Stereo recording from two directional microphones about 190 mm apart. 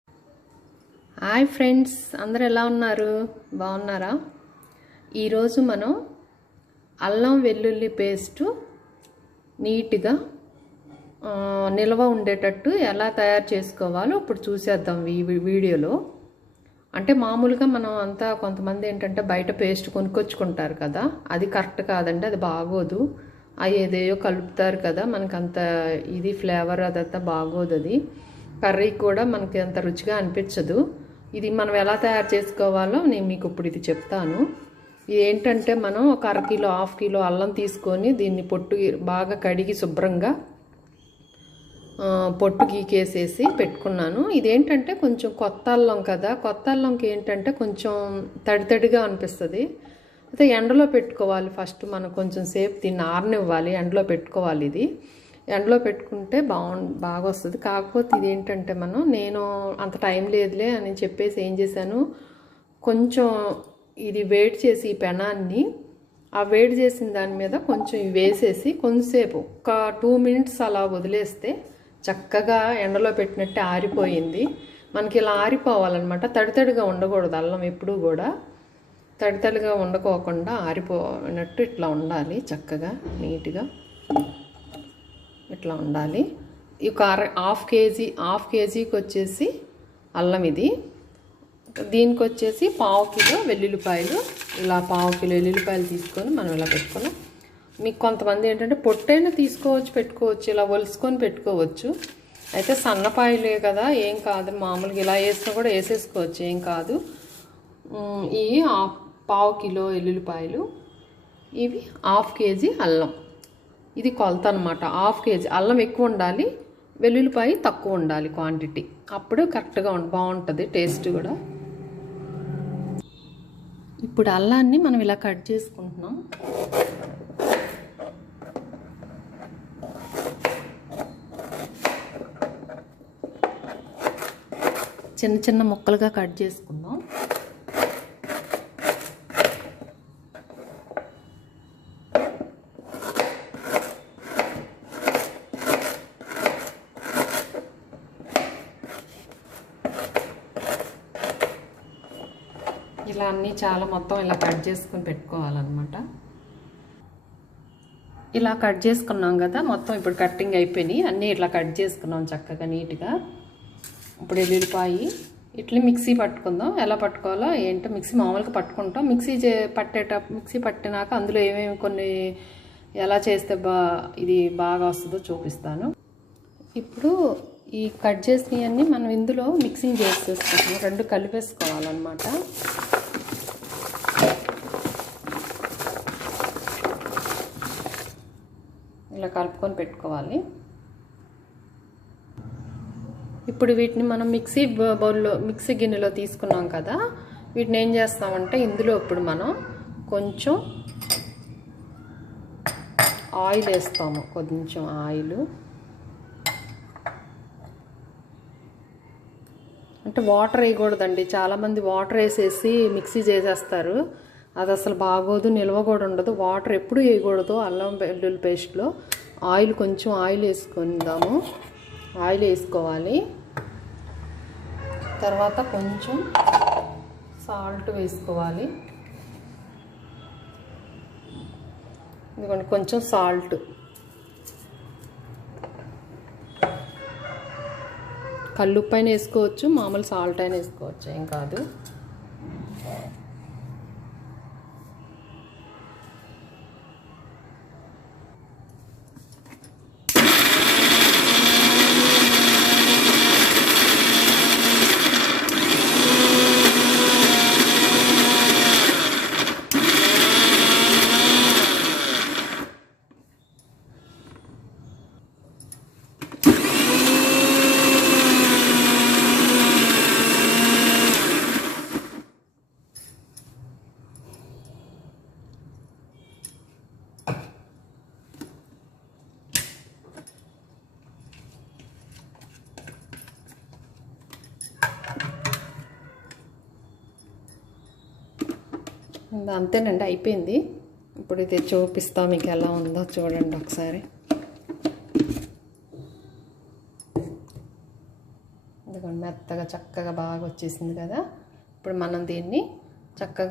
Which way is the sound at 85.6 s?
5° right (ahead or behind).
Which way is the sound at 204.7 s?
10° left (ahead or behind).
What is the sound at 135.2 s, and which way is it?
A woman's voice, 40° left (ahead or behind).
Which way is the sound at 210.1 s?
20° left (ahead or behind).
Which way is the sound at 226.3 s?
20° right (ahead or behind).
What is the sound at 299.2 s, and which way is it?
A woman's voice, 15° left (ahead or behind).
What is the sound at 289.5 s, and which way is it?
A woman's voice, 25° left (ahead or behind).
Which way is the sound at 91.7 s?
Centre (ahead or behind).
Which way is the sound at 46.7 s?
5° left (ahead or behind).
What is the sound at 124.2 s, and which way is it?
A woman's voice, 30° left (ahead or behind).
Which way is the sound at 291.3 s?
25° left (ahead or behind).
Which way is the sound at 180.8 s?
5° left (ahead or behind).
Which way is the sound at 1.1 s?
Centre (ahead or behind).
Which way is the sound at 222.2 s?
15° left (ahead or behind).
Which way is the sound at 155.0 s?
35° left (ahead or behind).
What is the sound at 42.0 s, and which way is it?
A woman's voice, centre (ahead or behind).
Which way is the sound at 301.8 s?
5° left (ahead or behind).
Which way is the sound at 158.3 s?
5° left (ahead or behind).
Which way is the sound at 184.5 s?
5° right (ahead or behind).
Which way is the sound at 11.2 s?
5° left (ahead or behind).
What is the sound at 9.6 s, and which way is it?
A woman's voice, 5° left (ahead or behind).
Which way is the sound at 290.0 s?
5° left (ahead or behind).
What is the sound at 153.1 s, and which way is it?
A woman's voice, 35° left (ahead or behind).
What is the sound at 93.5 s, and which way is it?
A woman's voice, centre (ahead or behind).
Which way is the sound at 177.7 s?
5° left (ahead or behind).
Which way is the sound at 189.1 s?
5° left (ahead or behind).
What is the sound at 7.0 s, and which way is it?
A woman's voice, 5° left (ahead or behind).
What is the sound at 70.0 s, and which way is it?
A woman's voice, 5° left (ahead or behind).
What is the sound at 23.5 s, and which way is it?
A woman's voice, 5° left (ahead or behind).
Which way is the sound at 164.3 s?
10° left (ahead or behind).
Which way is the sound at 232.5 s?
5° left (ahead or behind).